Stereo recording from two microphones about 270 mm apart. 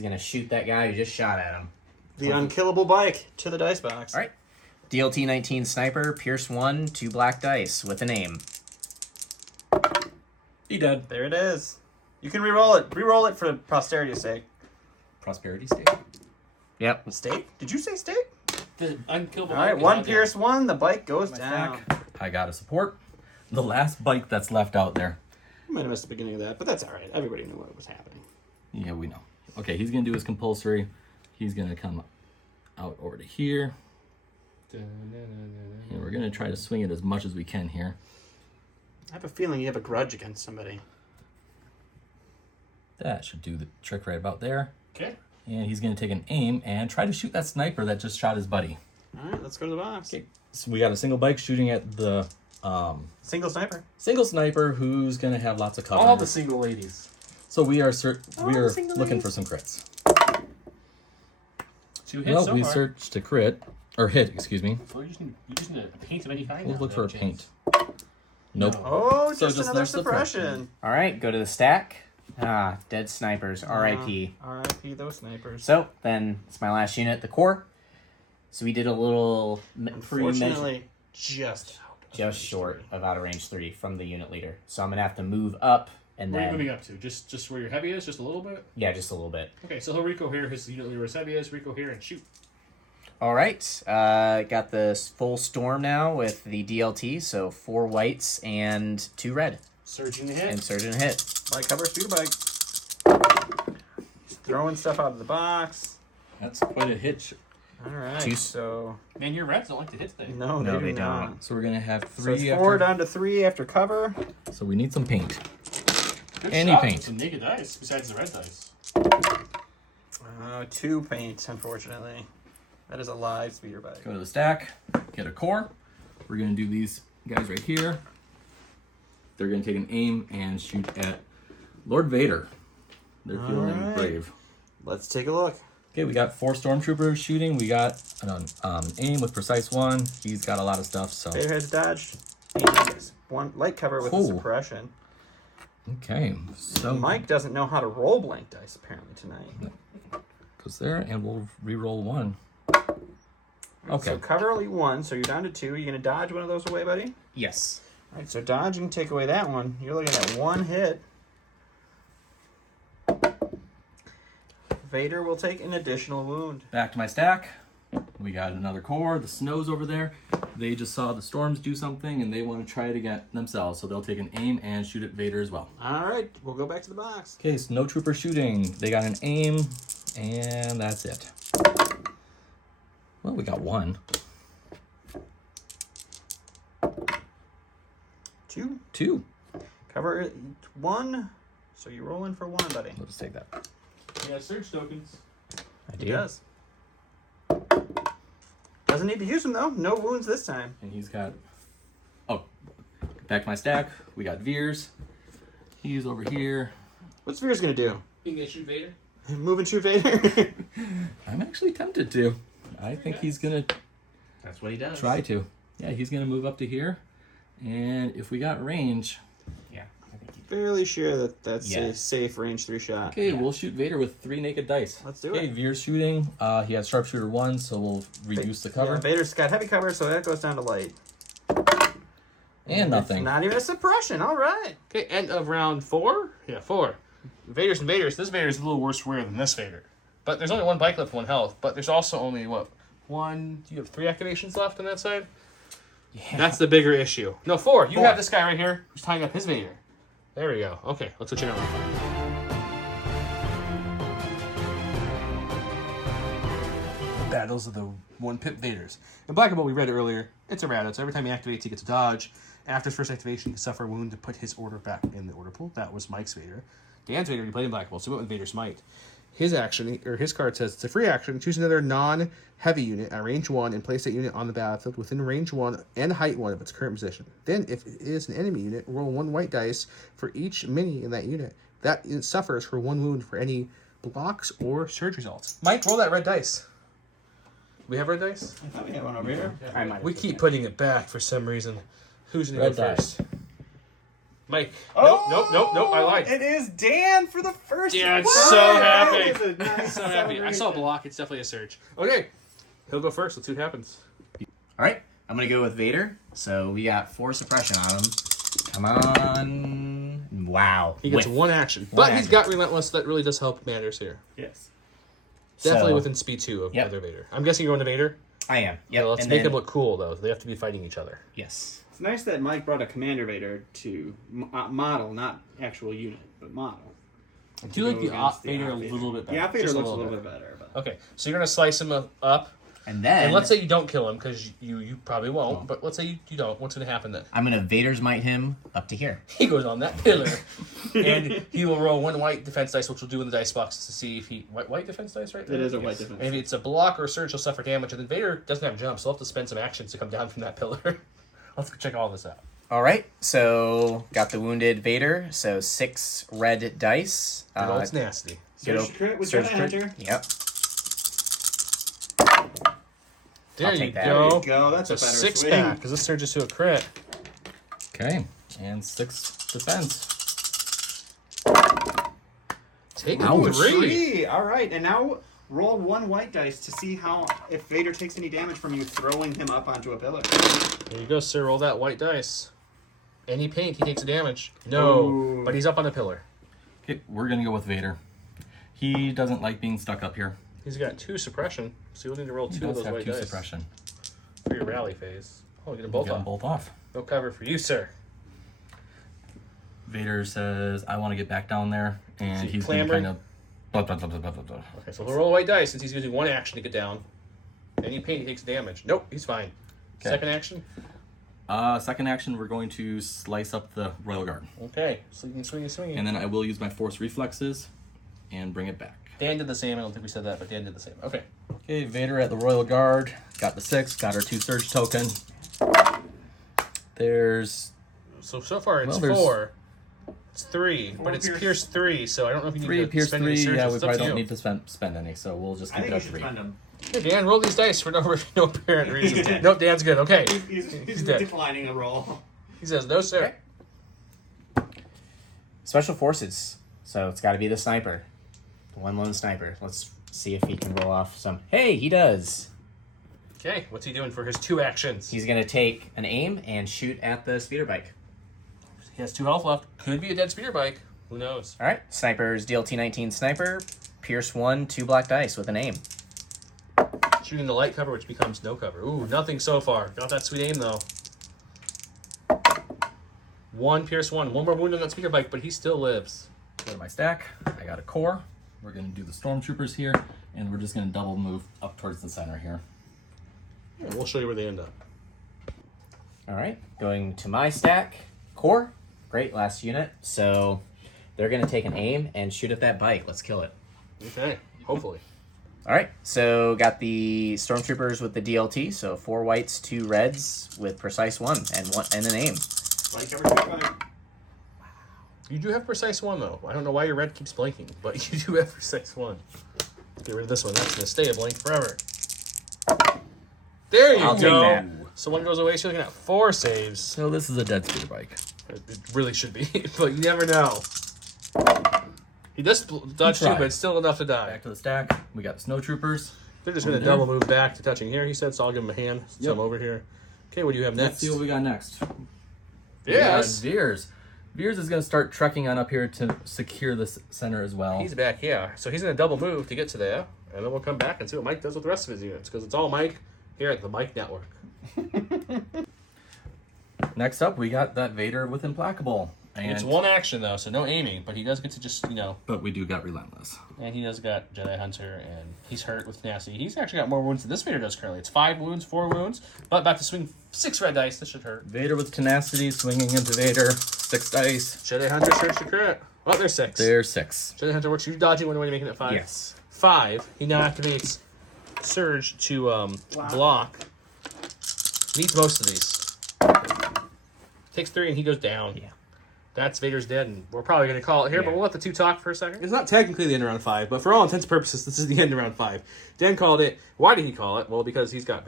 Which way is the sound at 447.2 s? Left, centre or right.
Centre.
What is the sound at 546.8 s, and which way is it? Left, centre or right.
Speech, centre.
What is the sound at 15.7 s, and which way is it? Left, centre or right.
Chopping, centre.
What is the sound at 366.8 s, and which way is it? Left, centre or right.
Typing, centre.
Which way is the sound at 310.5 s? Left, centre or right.
Left.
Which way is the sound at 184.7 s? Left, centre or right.
Centre.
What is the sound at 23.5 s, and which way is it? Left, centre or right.
Speech, centre.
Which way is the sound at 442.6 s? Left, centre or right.
Centre.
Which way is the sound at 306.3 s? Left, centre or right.
Left.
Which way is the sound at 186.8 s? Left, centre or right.
Centre.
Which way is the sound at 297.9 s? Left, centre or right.
Centre.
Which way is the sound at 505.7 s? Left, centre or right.
Centre.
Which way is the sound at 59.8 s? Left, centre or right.
Centre.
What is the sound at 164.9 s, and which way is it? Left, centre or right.
Speech, centre.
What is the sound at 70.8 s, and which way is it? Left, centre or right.
Speech, centre.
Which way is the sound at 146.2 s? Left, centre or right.
Centre.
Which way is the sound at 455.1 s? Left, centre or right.
Left.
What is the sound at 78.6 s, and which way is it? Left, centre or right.
Speech, centre.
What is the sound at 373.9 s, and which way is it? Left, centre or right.
Speech, left.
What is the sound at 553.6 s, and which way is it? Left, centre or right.
Speech, centre.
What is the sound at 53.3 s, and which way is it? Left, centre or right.
Speech, centre.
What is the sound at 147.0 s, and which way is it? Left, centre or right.
Speech, centre.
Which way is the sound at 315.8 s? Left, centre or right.
Centre.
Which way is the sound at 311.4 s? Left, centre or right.
Centre.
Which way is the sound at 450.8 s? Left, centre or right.
Left.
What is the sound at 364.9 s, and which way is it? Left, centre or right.
Speech, centre.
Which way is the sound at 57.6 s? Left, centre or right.
Centre.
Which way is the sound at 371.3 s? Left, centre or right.
Centre.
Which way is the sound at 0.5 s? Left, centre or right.
Left.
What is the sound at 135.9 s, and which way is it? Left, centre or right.
Speech, centre.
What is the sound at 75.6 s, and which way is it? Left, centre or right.
Speech, centre.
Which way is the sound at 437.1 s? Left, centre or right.
Centre.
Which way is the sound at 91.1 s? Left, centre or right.
Right.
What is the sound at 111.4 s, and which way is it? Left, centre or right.
Speech, left.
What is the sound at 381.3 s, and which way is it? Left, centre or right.
Speech, centre.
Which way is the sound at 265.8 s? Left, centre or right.
Centre.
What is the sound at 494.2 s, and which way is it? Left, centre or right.
Speech, centre.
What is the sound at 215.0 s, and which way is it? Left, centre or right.
A man's voice, right.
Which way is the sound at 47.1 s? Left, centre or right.
Centre.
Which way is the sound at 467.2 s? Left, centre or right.
Centre.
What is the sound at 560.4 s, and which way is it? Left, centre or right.
Speech, centre.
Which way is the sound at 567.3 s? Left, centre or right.
Centre.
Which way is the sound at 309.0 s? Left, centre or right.
Centre.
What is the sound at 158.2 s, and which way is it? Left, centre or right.
Speech, centre.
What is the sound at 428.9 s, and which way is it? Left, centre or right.
Speech, centre.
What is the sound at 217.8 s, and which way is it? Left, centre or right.
A man's voice, right.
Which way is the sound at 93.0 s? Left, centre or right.
Centre.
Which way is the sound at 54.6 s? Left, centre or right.
Centre.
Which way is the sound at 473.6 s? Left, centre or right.
Centre.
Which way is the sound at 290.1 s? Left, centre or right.
Centre.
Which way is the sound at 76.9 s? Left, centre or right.
Centre.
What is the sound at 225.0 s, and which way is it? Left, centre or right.
A woman's voice, centre.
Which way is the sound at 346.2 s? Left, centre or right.
Centre.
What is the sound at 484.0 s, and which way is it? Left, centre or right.
Speech, centre.